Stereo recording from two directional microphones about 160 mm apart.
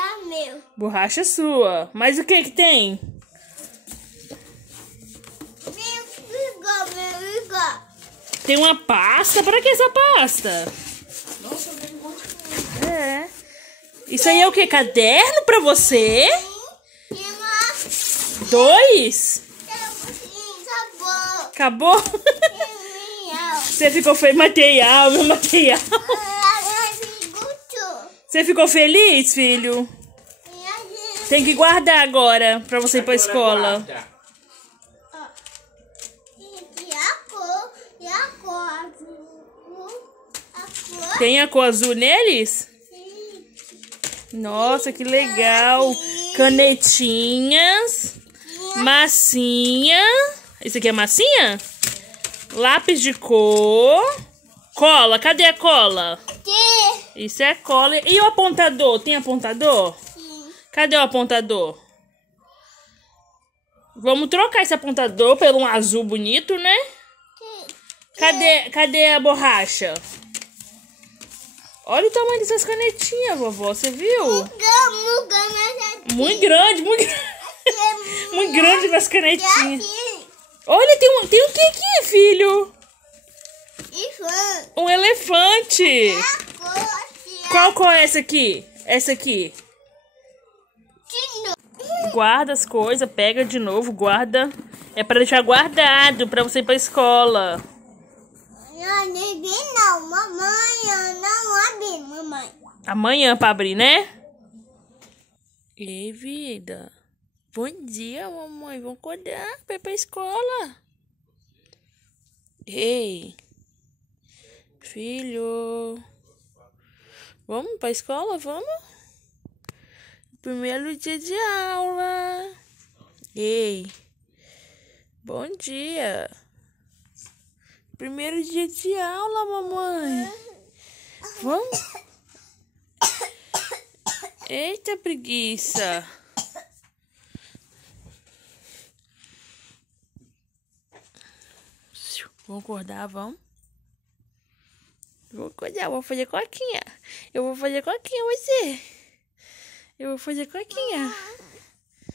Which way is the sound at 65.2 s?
15° left (ahead or behind).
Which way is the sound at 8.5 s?
45° right (ahead or behind).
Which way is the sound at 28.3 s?
10° right (ahead or behind).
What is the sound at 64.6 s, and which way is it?
Speech, 10° left (ahead or behind).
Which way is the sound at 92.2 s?
Centre (ahead or behind).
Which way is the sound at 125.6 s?
5° right (ahead or behind).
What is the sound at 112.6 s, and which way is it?
Speech, 5° right (ahead or behind).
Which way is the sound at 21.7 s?
15° right (ahead or behind).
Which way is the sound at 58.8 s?
30° right (ahead or behind).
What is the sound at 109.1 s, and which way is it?
Speech, centre (ahead or behind).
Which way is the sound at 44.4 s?
15° right (ahead or behind).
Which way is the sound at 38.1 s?
30° left (ahead or behind).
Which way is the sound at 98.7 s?
20° right (ahead or behind).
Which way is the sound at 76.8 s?
15° left (ahead or behind).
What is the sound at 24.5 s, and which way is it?
Speech, 10° left (ahead or behind).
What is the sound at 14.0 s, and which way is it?
Speech, 15° right (ahead or behind).